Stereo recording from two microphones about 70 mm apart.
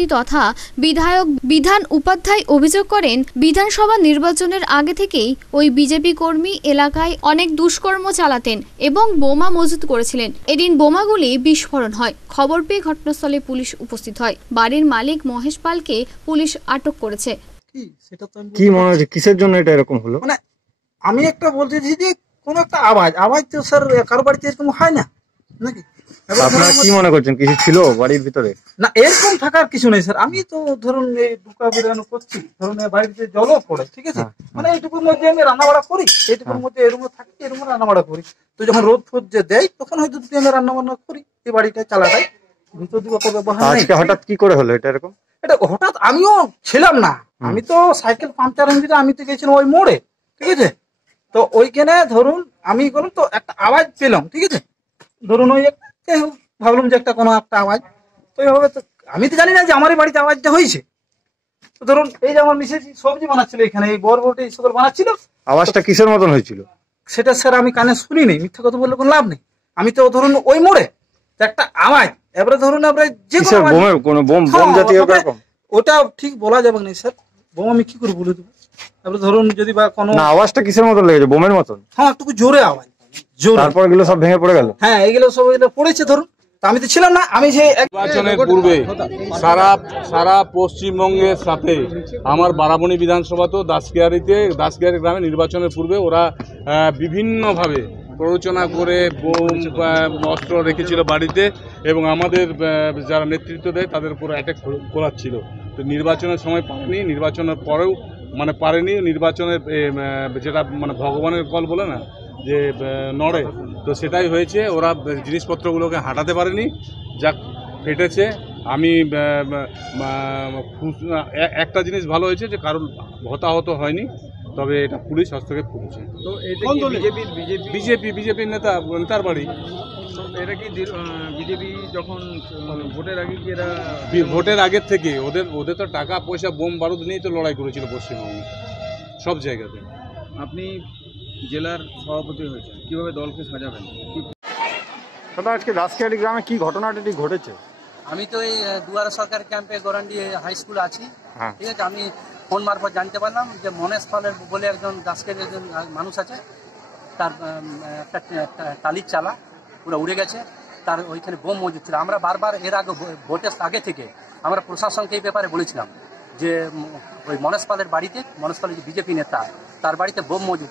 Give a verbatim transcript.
তথা বিধায়ক বিধান উপাধ্যায় অভিযোগ করেন, বিধানসভা নির্বাচনের আগে থেকেই ওই বিজেপি কর্মী এলাকায় অনেক দুষ্কর্ম চালাতেন এবং বোমা মজুত করেছিলেন। এদিন বোমাগুলি বিস্ফোরণ হয়। খবর পেয়ে ঘটনাস্থলে পুলিশ উপস্থিত হয়। বাড়ির মালিক মহেশ পালকে পুলিশ আটক করেছে। কি মনে হচ্ছে কিসের জন্য এটা এরকম হলো? মানে আমি একটা বলতেছি যে কোন একটা আওয়াজ আওয়াজ তো স্যার কারো বাড়িতে এরকম হয় না নাকি? আপনারা কি মনে করছেন কিছু ছিল বাড়ির ভিতরে? না, এরকম থাকার কিছু নেই স্যার। আমি তো ধরুন এই ঢুকা বেরানো করছি, ধরুন বাড়িতে জলও পড়ে, ঠিক আছে, মানে এইটুকুর মধ্যে আমি রান্না বাড়া করি, এইটুকুর মধ্যে এরকম থাকি, এরকম রান্না বাড়া করি। তো যখন রোদ ফোদ যে দেয় তখন হয়তো আমি রান্না বান্না করি এই বাড়িটা চালাটাই। ভিতর দিকে অত ব্যবহার নেই। আজকে হঠাৎ কি করে হলো এটা এরকম? এটা হঠাৎ আমিও ছিলাম না, আমি তো সাইকেল পাংচার হয়েছিল, আমি তো গেছিলাম ওই মোড়ে, ঠিক আছে। তো ওইখানে ধরুন আমি করলাম তো একটা আওয়াজ পেলাম, ঠিক আছে, ধরুন ওই ভাবলাম যে একটা কোনো একটা আওয়াজ। তো এইভাবে তো আমি তো জানি না যে আমার বাড়িতে আওয়াজটা হয়েছে। তো ধরুন এই যে আমার মিসেস সবজি বানাচ্ছিল এখানে, এই বরবটি সকল বানাচ্ছিল। আওয়াজটা কিসের মতন হয়েছিল সেটা স্যার আমি কানে শুনিনি, মিথ্যা কথা বললে কোনো লাভ নেই। আমি তো ধরুন ওই মোড়ে একটা আওয়াজ, এবারে ধরুন এবারে যে কোনো বোম বোম জাতীয় ওটা ঠিক বলা যাবে না স্যার, বোম আমি কি করে বলে দেবো। এবারে ধরুন যদি বা কোনো আওয়াজটা কিসের মতন লেগেছে? বোমের মতন? হ্যাঁ, একটু জোরে আওয়াজ, জোরে। তারপর এগুলো সব ভেঙে পড়ে গেল? হ্যাঁ, এগুলো সব এগুলো পড়েছে ধরুন। আমি তো ছিলাম না, আমি সেই নির্বাচনের পূর্বে সারা সারা পশ্চিমবঙ্গের সাথে আমার বারাবণী বিধানসভাতেও দাসকিয়ারিতে দাসকিয়ারি গ্রামে নির্বাচনের পূর্বে ওরা বিভিন্নভাবে প্ররোচনা করে বোম অস্ত্র রেখেছিল বাড়িতে এবং আমাদের যারা নেতৃত্ব দেয় তাদের উপর অ্যাটাক করাচ্ছিল। তো নির্বাচনের সময় পারেনি, নির্বাচনের পরেও মানে পারেনি, নির্বাচনের যেটা মানে ভগবানের কল বলে না যে নড়ে, তো সেটাই হয়েছে। ওরা জিনিসপত্রগুলোকে হাঁটাতে পারেনি, যাক ফেটেছে। আমি একটা জিনিস ভালো হয়েছে যে কারোর হতাহত হয়নি, তবে এটা পুলিশ হস্তক্ষেপ করেছে। তো বিজেপি বিজেপি বিজেপির নেতা নেতার বাড়ি। এটা কি বিজেপি যখন ভোটের আগে কি এরা ভোটের আগের থেকে ওদের ওদের তো টাকা পয়সা বোম বারুদ নিয়েই তো লড়াই করেছিল পশ্চিমবঙ্গে সব জায়গাতে। আপনি জেলার সভাপতি হয়েছেন, কিভাবে দলকে সাজাবেন? দাদা, আজকে দাসকিয়ারি গ্রামে কি ঘটনাটি ঘটেছে? আমি তো এই দুয়ারে সরকার ক্যাম্পে গোরান্ডি হাই স্কুল আছি, ঠিক আছে। আমি ফোন মারফত জানতে পারলাম যে মনেশ পালের বলে একজন দাসকিয়ারি একজন মানুষ আছে, তার একটা টালির চালা পুরো উড়ে গেছে, তার ওইখানে বোম মজুদ ছিল। আমরা বারবার এর আগে ভোটের আগে থেকে আমরা প্রশাসনকে এই ব্যাপারে বলেছিলাম যে ওই মনেশ পালের বাড়িতে, মনেশ পালের যে বিজেপি নেতা তার বাড়িতে বোম মজুদ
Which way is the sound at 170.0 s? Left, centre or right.
Centre.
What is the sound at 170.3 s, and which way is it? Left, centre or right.
A man's voice, right.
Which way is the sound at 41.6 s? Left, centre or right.
Centre.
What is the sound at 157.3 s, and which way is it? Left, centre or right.
A man's voice, right.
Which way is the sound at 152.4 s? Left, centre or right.
Right.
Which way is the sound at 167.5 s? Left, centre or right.
Right.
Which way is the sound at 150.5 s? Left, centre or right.
Right.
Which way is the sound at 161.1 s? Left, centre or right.
Right.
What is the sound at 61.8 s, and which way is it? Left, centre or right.
Speech, centre.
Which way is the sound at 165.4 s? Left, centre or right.
Right.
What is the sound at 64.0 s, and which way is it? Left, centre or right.
A man's voice, centre.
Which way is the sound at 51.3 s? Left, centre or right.
Centre.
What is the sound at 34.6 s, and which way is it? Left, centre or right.
Speech, left.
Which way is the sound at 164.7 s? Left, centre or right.
Right.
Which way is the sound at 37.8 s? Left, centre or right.
Left.